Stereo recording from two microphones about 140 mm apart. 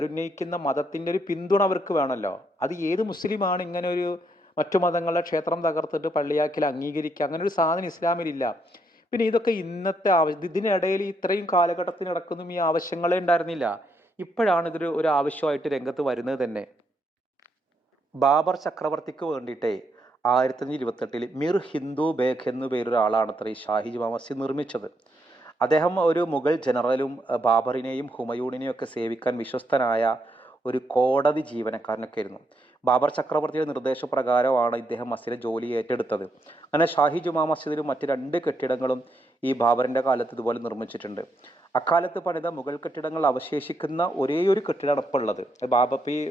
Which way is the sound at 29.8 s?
35° left (ahead or behind).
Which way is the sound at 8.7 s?
90° left.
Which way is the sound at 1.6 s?
25° left (ahead or behind).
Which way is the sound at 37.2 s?
35° left (ahead or behind).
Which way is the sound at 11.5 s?
55° left (ahead or behind).